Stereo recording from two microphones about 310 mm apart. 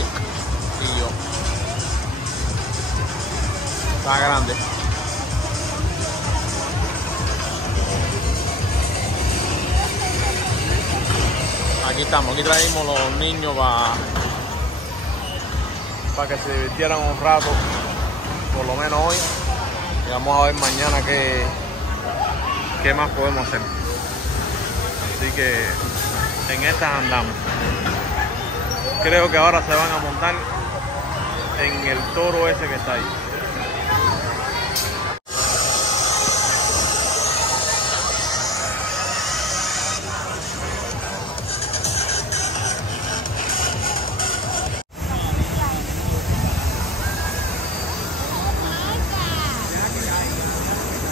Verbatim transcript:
Y yo. Está grande. Aquí estamos, aquí traímos los niños para para que se divirtieran un rato, por lo menos hoy. Y vamos a ver mañana qué, qué más podemos hacer. Así que en estas andamos. Creo que ahora se van a montar en el toro ese que está ahí.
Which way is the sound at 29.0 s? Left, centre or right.
Centre.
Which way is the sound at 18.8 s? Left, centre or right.
Centre.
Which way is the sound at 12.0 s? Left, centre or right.
Centre.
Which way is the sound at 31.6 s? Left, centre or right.
Centre.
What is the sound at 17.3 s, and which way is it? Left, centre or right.
Speech, centre.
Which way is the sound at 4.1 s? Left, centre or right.
Centre.